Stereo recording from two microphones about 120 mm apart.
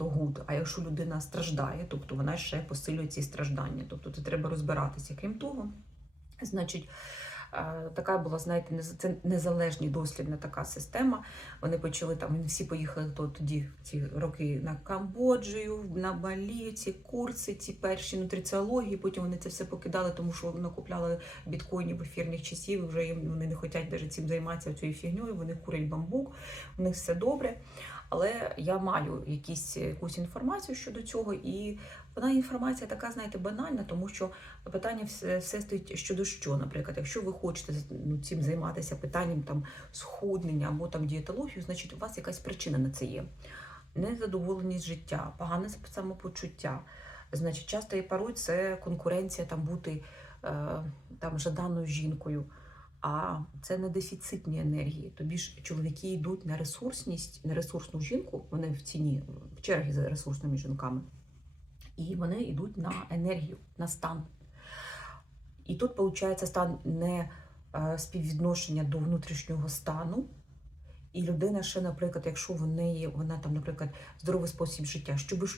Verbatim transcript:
то гуд. А якщо людина страждає, тобто вона ще посилює ці страждання. Тобто це треба розбиратися. Крім того, значить, така була, знаєте, це незалежні дослідна така система. Вони почали там, всі поїхали то, тоді, ці роки на Камбоджу, на Балі, ці курси, ці перші нутриціології, потім вони це все покидали, тому що накупляли біткоїнів ефірних часів, вже їм, вони не хочуть навіть цим займатися цією фігньою, вони курять бамбук, у них все добре. Але я маю якісь, якусь інформацію щодо цього, і вона інформація така, знаєте, банальна, тому що питання все, все стоїть щодо що. Наприклад, якщо ви хочете ну, цим займатися питанням там, схуднення або там, дієтологію, значить у вас якась причина на це є. Незадоволеність життя, погане самопочуття. Значить, часто і порой це конкуренція там, бути е, там, жаданою жінкою. А це не дефіцитні енергії. Тобі ж чоловіки йдуть на ресурсність, на ресурсну жінку, вони в ціні, в черзі за ресурсними жінками. І вони йдуть на енергію, на стан. І тут, виходить, стан не співвідношення до внутрішнього стану. І людина ще, наприклад, якщо в неї, вона там, наприклад, здоровий спосіб життя, щоб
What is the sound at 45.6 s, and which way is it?
Speech, 25° right (ahead or behind).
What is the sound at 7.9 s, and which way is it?
Speech, 20° right (ahead or behind).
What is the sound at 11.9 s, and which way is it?
Speech, 25° right (ahead or behind).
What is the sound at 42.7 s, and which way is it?
Speech, 15° right (ahead or behind).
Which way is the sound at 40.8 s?
5° right (ahead or behind).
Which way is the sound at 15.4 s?
Centre (ahead or behind).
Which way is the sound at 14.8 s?
25° right (ahead or behind).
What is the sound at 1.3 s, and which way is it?
Speech, 5° left (ahead or behind).